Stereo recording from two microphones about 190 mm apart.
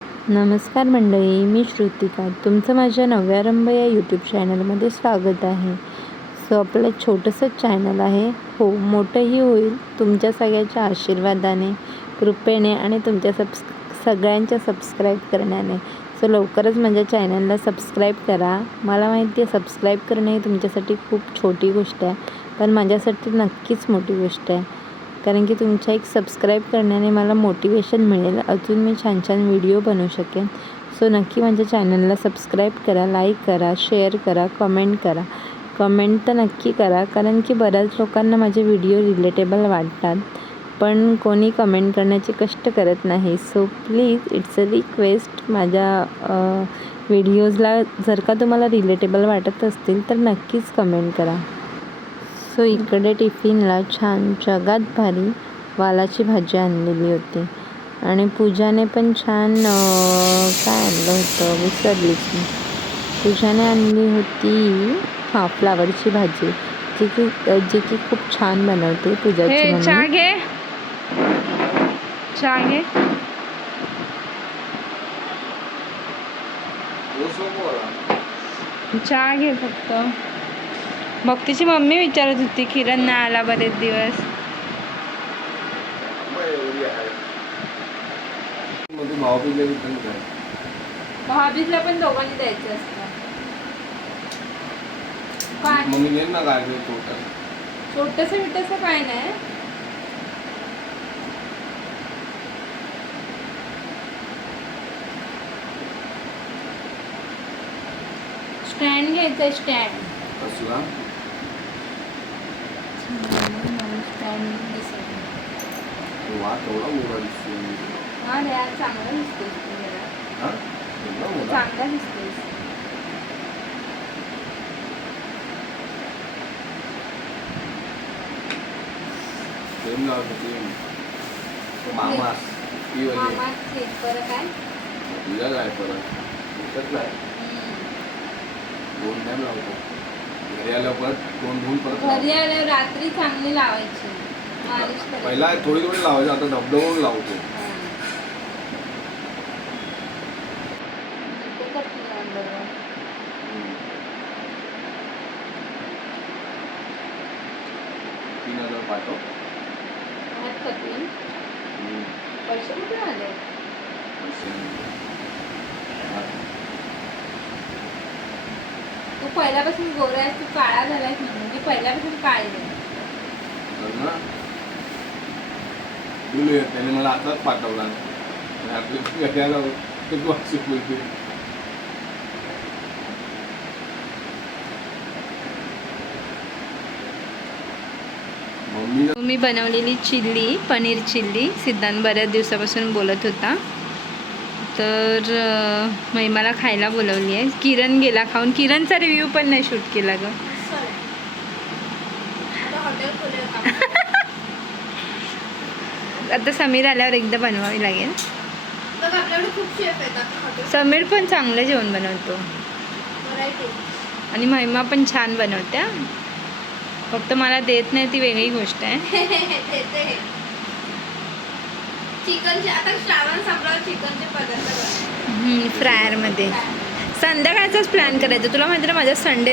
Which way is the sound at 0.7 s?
20° left (ahead or behind).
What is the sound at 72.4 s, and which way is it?
Speech, 15° right (ahead or behind).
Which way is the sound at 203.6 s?
5° right (ahead or behind).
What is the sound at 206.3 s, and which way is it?
Speech, 5° right (ahead or behind).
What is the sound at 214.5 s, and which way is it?
A woman's voice, 10° right (ahead or behind).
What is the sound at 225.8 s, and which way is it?
A woman's voice, 10° right (ahead or behind).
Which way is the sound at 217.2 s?
5° right (ahead or behind).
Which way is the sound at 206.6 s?
10° right (ahead or behind).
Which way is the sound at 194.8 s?
Centre (ahead or behind).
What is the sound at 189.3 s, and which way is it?
Speech, centre (ahead or behind).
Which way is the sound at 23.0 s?
25° left (ahead or behind).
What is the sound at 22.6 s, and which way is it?
Speech, 20° left (ahead or behind).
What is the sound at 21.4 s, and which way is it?
Speech, 5° left (ahead or behind).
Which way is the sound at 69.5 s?
20° right (ahead or behind).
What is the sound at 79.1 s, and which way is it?
Speech, 15° left (ahead or behind).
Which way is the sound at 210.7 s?
15° right (ahead or behind).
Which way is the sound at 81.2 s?
Centre (ahead or behind).